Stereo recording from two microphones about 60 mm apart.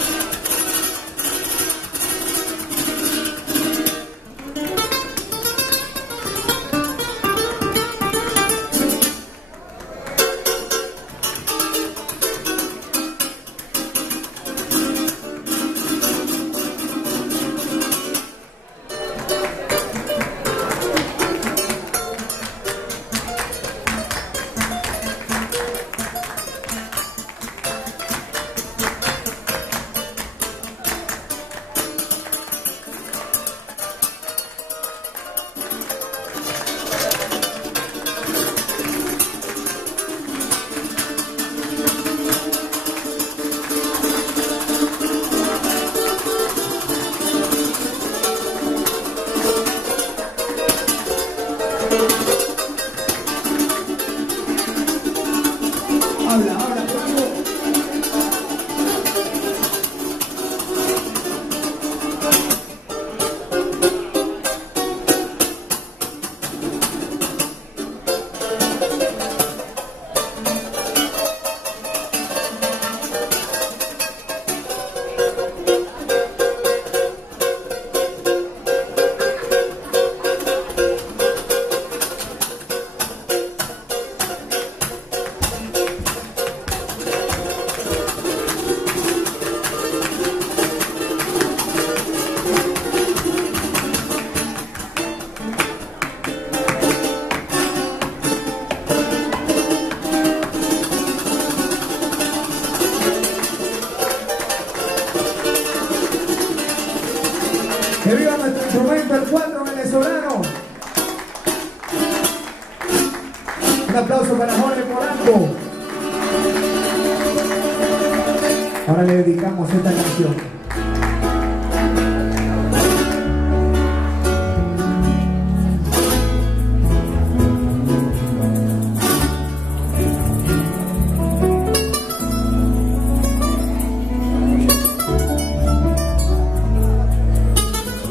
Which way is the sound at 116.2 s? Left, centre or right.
Right.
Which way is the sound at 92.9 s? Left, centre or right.
Centre.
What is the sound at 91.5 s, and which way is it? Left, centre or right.
Music, right.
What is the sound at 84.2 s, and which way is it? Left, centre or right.
Music, right.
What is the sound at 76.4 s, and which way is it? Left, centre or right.
Music, right.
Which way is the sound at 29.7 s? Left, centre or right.
Right.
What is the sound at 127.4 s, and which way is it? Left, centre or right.
Music, right.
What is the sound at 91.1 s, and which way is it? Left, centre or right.
Music, centre.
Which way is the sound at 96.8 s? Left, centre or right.
Right.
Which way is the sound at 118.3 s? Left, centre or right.
Left.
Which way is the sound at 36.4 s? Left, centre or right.
Centre.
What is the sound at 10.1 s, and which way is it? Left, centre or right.
Music, right.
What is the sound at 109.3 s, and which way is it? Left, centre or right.
Music, right.